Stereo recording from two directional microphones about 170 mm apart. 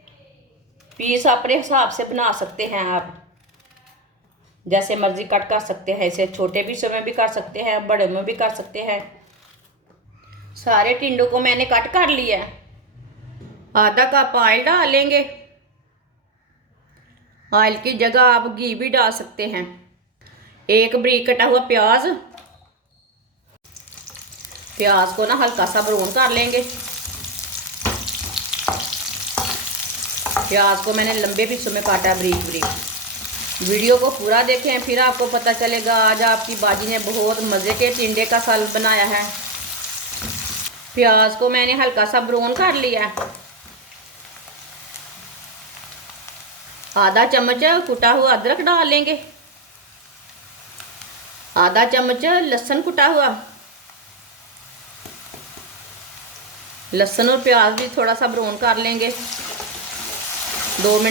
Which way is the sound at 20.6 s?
65° right (ahead or behind).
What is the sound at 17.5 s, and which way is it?
A woman's voice, 65° right (ahead or behind).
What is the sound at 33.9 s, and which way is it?
Frying, 60° right (ahead or behind).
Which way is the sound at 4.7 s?
45° right (ahead or behind).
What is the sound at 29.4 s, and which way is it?
Stir, 5° left (ahead or behind).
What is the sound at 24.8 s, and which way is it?
Frying, 60° right (ahead or behind).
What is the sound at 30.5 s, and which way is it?
Frying, 60° right (ahead or behind).